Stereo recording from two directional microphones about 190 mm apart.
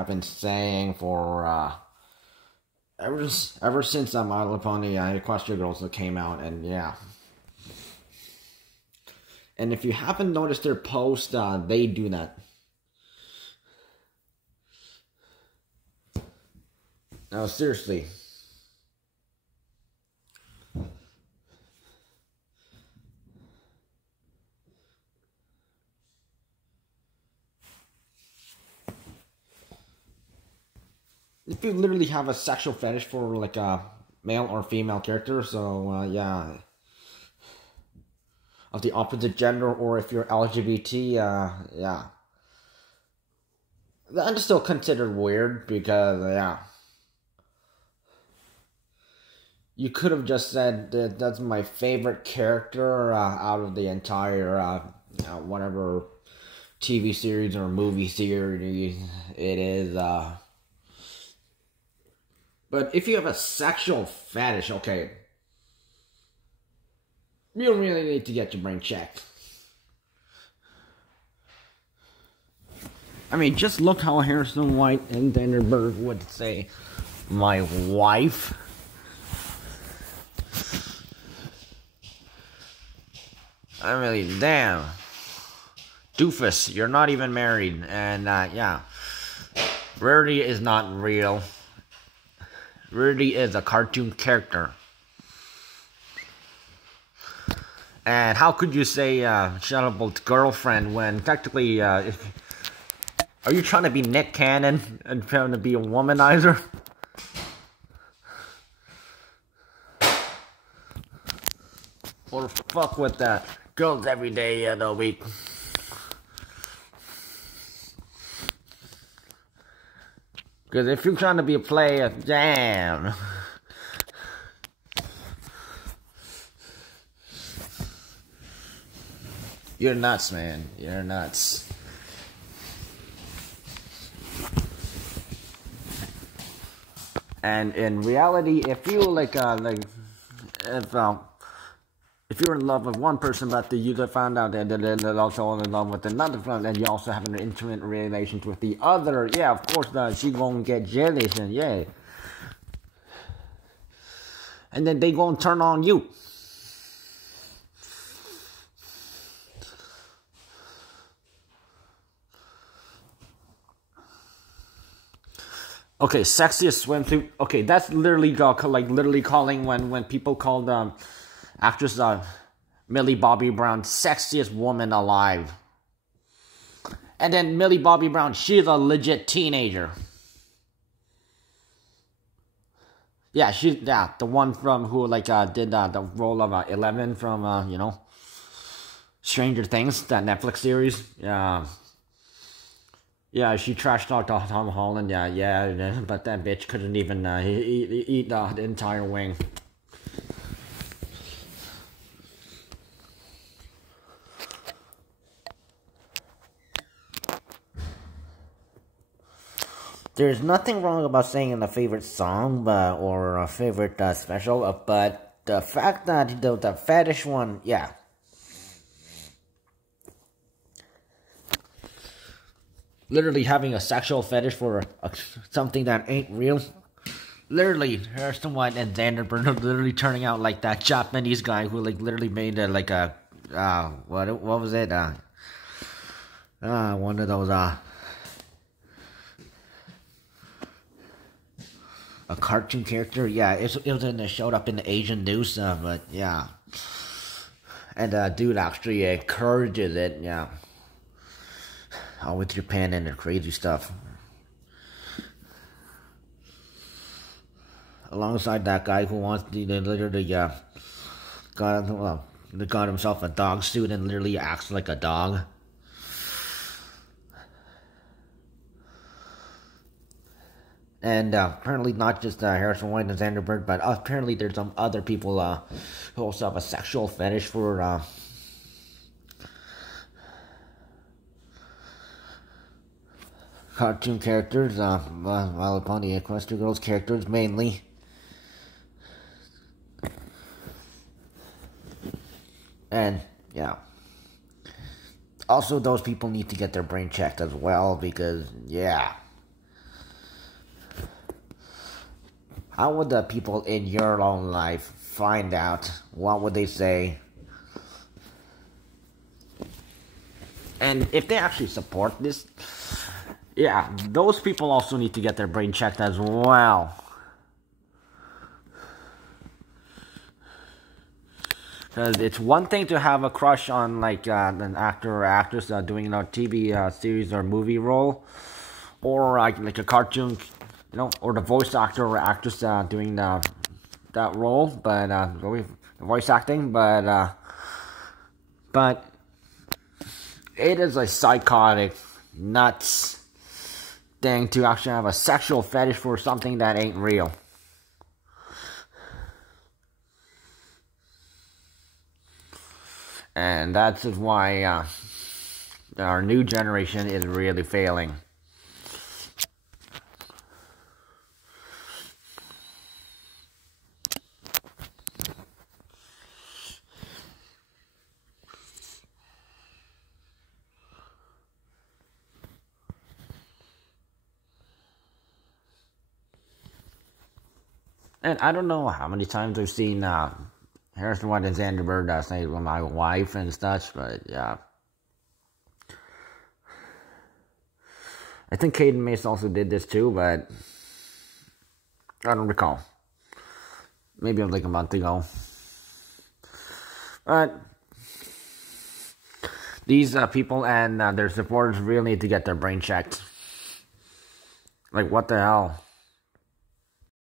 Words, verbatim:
I've been saying for uh, ever ever since that My Little Pony uh, Equestria Girls came out, and yeah. And if you haven't noticed their post, uh, they do that. No, seriously. If you literally have a sexual fetish for like a male or female character, so uh, yeah, of the opposite gender, or if you're L G B T, uh, yeah, that's still considered weird because, yeah, you could have just said that that's my favorite character uh, out of the entire, uh, you know, whatever T V series or movie series it is, uh, but if you have a sexual fetish, okay, you really need to get your brain checked. I mean, just look how Harrison White and Daniel Berg would say, my wife. I mean, damn. Doofus, you're not even married. And, uh, yeah. Rarity is not real. Rarity is a cartoon character. And how could you say uh, Shadowbolt's girlfriend when technically, uh, if, are you trying to be Nick Cannon and trying to be a womanizer? Or fuck with that. Girls every day of the week. Because if you're trying to be a player, damn. You're nuts, man. You're nuts. And in reality, if you like, uh, like, if um, if you're in love with one person, but you found out that they're also in love with another friend, and you also have an intimate relationship with the other, yeah, of course, uh, she gonna get jealous, and yeah, and then they gonna turn on you. Okay, sexiest swimsuit. Okay, that's literally uh, like literally calling when when people called um actress uh Millie Bobby Brown sexiest woman alive. And then Millie Bobby Brown, she's a legit teenager. Yeah, she's yeah the one from who like uh did uh, the role of uh, Eleven from uh you know Stranger Things, that Netflix series. Yeah. Yeah, she trash talked Tom Holland. Yeah, yeah, but that bitch couldn't even uh, eat, eat uh, the entire wing. There's nothing wrong about saying a favorite song uh, or a favorite uh, special, uh, but the fact that the, the fetish one, yeah. Literally having a sexual fetish for a, something that ain't real. Literally, Harrison White and Xander Bernard literally turning out like that Japanese guy who like literally made a, like a, uh, what what was it? Uh, uh, one of those, uh, a cartoon character. Yeah, it, it was in, it showed up in the Asian news, uh, but yeah. And uh, dude actually encourages it, yeah. All with Japan and their crazy stuff. Alongside that guy who wants to literally uh, got well, got himself a dog suit and literally acts like a dog. And uh, apparently not just uh, Harrison White and Xander Bernard, but uh, apparently there's some other people uh, who also have a sexual fetish for uh, cartoon characters, uh, while upon the Equestria Girls characters mainly. And, yeah. Also, those people need to get their brain checked as well, because, yeah. How would the people in your own life find out? What would they say? And if they actually support this, yeah, those people also need to get their brain checked as well. Because it's one thing to have a crush on, like, uh, an actor or actress uh, doing a T V uh, series or movie role. Or, like, like a cartoon, you know, or the voice actor or actress uh, doing the, that role. But, uh, voice acting, but, uh, but it is a psychotic, nuts thing to actually have a sexual fetish for something that ain't real. And that's why uh, our new generation is really failing. And I don't know how many times I've seen uh, Harrison White and Xander Bernard uh, say with my wife and such, but yeah. I think Caden Mace also did this too, but I don't recall. Maybe it was like a month ago. But these uh, people and uh, their supporters really need to get their brain checked. Like, what the hell?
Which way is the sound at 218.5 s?
5° right (ahead or behind).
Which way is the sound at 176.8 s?
20° right (ahead or behind).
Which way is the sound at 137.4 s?
10° right (ahead or behind).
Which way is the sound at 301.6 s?
20° right (ahead or behind).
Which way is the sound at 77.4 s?
5° right (ahead or behind).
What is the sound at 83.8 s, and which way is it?
Speech, 5° right (ahead or behind).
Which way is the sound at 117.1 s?
10° right (ahead or behind).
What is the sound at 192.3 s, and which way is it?
Sniff, 25° right (ahead or behind).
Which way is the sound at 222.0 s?
Centre (ahead or behind).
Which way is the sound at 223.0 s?
Centre (ahead or behind).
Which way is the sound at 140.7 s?
10° right (ahead or behind).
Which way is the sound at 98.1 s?
10° right (ahead or behind).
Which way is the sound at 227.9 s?
Centre (ahead or behind).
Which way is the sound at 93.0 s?
Centre (ahead or behind).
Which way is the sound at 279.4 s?
20° right (ahead or behind).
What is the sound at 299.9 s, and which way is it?
Sniff, 20° right (ahead or behind).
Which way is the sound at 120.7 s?
10° right (ahead or behind).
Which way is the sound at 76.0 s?
15° right (ahead or behind).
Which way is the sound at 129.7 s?
15° right (ahead or behind).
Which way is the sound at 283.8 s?
20° right (ahead or behind).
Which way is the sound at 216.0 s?
10° right (ahead or behind).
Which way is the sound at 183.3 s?
25° right (ahead or behind).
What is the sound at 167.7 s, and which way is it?
Speech, 25° right (ahead or behind).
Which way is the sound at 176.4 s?
30° right (ahead or behind).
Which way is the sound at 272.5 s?
10° right (ahead or behind).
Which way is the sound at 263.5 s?
Centre (ahead or behind).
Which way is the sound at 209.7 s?
15° right (ahead or behind).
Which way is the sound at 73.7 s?
25° left (ahead or behind).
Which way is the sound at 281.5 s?
20° right (ahead or behind).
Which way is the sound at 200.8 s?
60° right (ahead or behind).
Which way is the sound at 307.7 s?
20° right (ahead or behind).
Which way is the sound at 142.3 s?
5° right (ahead or behind).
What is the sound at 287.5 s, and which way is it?
Speech, 20° right (ahead or behind).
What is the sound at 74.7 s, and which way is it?
Speech, 40° left (ahead or behind).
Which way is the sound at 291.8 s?
40° right (ahead or behind).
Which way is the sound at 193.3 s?
35° right (ahead or behind).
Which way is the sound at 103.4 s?
10° right (ahead or behind).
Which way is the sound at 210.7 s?
15° right (ahead or behind).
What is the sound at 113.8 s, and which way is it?
Speech, 10° right (ahead or behind).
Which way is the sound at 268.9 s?
15° right (ahead or behind).